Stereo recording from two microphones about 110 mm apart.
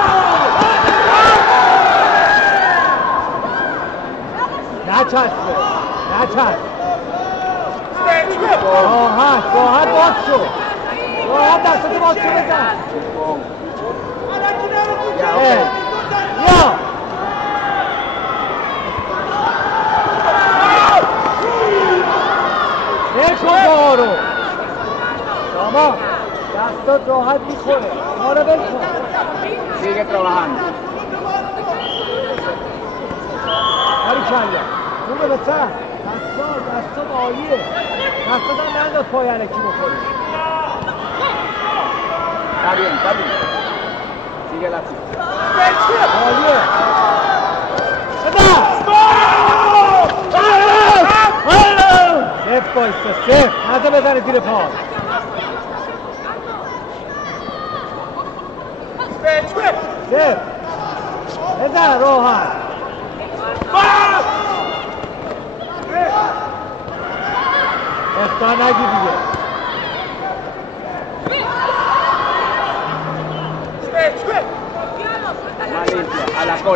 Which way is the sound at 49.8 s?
Centre (ahead or behind).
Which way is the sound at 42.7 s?
45° right (ahead or behind).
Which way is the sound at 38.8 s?
50° left (ahead or behind).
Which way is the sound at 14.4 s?
45° left (ahead or behind).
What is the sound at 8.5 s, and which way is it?
Speech, 50° left (ahead or behind).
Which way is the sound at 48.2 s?
45° left (ahead or behind).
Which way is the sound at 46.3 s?
45° left (ahead or behind).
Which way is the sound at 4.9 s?
50° left (ahead or behind).